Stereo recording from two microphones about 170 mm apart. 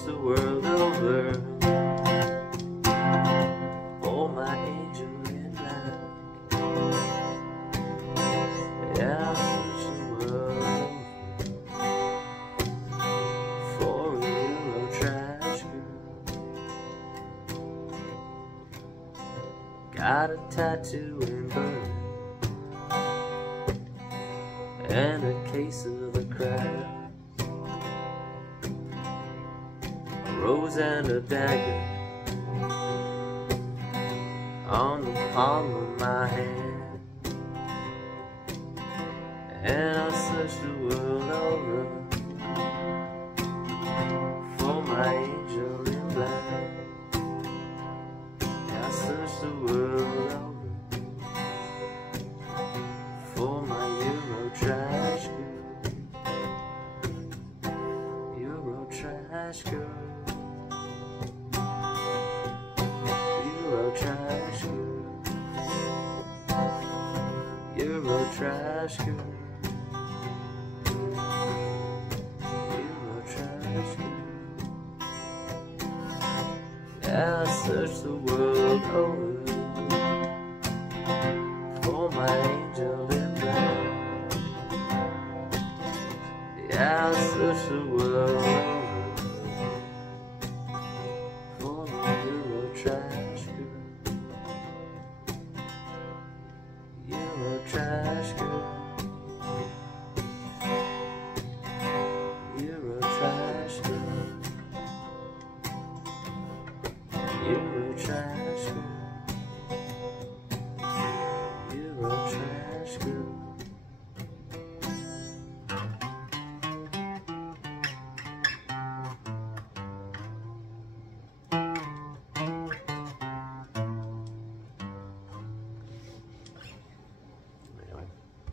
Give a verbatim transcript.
the world over. Oh, my angel in black, yeah, I'll search the world over for a Euro trash girl. Got a tattoo in Berlin and a case of the crab, a rose and a dagger on the palm of my hand. And I'll search the world over for my angel in black. Yeah, I'll search the world over for my Euro trash girl. Euro trash girl. Euro trash girl. Euro trash girl. Euro trash girl. Yeah, I search the world over for my angel in black. Yeah, I search the world over for my Euro trash girl. Euro trash girl. Euro trash girl. Euro trash girl. Euro trash girl.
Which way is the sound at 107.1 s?
15° right (ahead or behind).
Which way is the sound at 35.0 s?
15° right (ahead or behind).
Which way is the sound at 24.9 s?
Centre (ahead or behind).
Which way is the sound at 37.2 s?
15° right (ahead or behind).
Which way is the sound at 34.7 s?
Centre (ahead or behind).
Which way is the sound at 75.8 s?
15° right (ahead or behind).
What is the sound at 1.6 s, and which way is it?
Music, 15° right (ahead or behind).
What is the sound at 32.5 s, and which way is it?
Music, 20° right (ahead or behind).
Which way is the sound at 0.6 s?
15° right (ahead or behind).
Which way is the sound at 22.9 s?
20° right (ahead or behind).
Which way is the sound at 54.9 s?
20° right (ahead or behind).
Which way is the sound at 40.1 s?
20° right (ahead or behind).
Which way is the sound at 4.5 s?
10° right (ahead or behind).